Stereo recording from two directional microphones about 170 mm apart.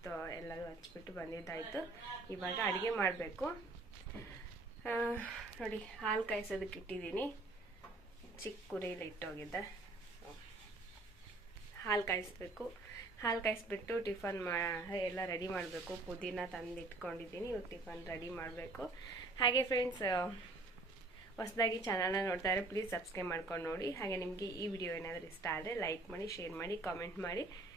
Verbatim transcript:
ಎಲ್ಲರೂ ಹಚ್ಬಿಟ್ಟು ಬಂದಿದ್ದಾಯಿತು. ಇವಾಗ ಅಡುಗೆ ಮಾಡಬೇಕು. ನೋಡಿ, ಹಾಲು ಕಾಯಿಸೋದಕ್ಕೆ ಇಟ್ಟಿದ್ದೀನಿ. ಚಿಕ್ಕ ಕುರಿಯಲ್ಲಿ ಇಟ್ಟೋಗಿದ್ದೆ. ಹಾಲು ಕಾಯಿಸ್ಬೇಕು. ಹಾಲು ಕಾಯಿಸ್ಬಿಟ್ಟು ಟಿಫನ್ ಮಾ ಎಲ್ಲ ರೆಡಿ ಮಾಡಬೇಕು. ಪುದೀನ ತಂದು ಇಟ್ಕೊಂಡಿದ್ದೀನಿ. ಇವಾಗ ಟಿಫನ್ ರೆಡಿ ಮಾಡಬೇಕು. ಹಾಗೆ ಫ್ರೆಂಡ್ಸ್, ಹೊಸದಾಗಿ ಚಾನಲ್ನ ನೋಡ್ತಾ ಇದ್ದಾರೆ ಪ್ಲೀಸ್ ಸಬ್ಸ್ಕ್ರೈಬ್ ಮಾಡ್ಕೊಂಡು ನೋಡಿ. ಹಾಗೆ ನಿಮಗೆ ಈ ವಿಡಿಯೋ ಏನಾದರೂ ಇಷ್ಟ ಆದರೆ ಲೈಕ್ ಮಾಡಿ, ಶೇರ್ ಮಾಡಿ, ಕಾಮೆಂಟ್ ಮಾಡಿ.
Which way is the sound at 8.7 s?
10° left (ahead or behind).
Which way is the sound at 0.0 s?
15° left (ahead or behind).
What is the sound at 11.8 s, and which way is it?
Speech, 15° left (ahead or behind).